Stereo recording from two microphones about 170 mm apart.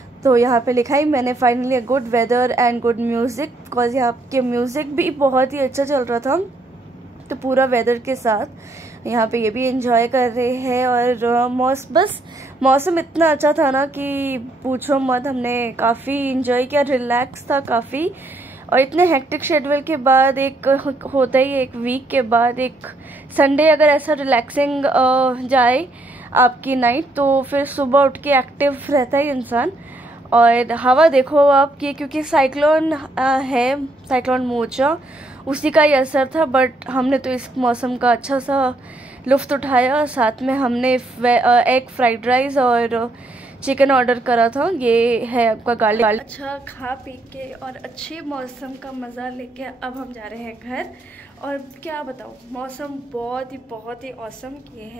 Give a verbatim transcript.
तो यहाँ पे लिखा है मैंने finally a good weather and good music, because यहाँ के म्यूज़िक भी बहुत ही अच्छा चल रहा था, तो पूरा वेदर के साथ यहाँ पे ये भी एंजॉय कर रहे हैं। और मौस बस मौसम इतना अच्छा था ना कि पूछो मत, हमने काफ़ी एंजॉय किया, रिलैक्स था काफ़ी। और इतने हेक्टिक शेड्यूल के बाद एक होता ही एक वीक के बाद एक संडे अगर ऐसा रिलैक्सिंग जाए आपकी नाइट, तो फिर सुबह उठ के एक्टिव रहता है इंसान। और हवा देखो आप कि क्योंकि साइक्लोन है, साइक्लोन मोचा, उसी का ही असर था, बट हमने तो इस मौसम का अच्छा सा लुफ्त उठाया। साथ में हमने एग फ्राइड राइस और चिकन ऑर्डर करा था। ये है आपका गार्लिक। अच्छा खा पी के और अच्छे मौसम का मज़ा लेके अब हम जा रहे हैं घर। और क्या बताऊँ, मौसम बहुत ही बहुत ही औसम ये है।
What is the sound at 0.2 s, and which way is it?
A woman's voice, 20° right (ahead or behind).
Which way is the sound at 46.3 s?
10° left (ahead or behind).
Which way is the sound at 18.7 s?
10° right (ahead or behind).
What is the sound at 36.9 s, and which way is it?
A woman's voice, 5° right (ahead or behind).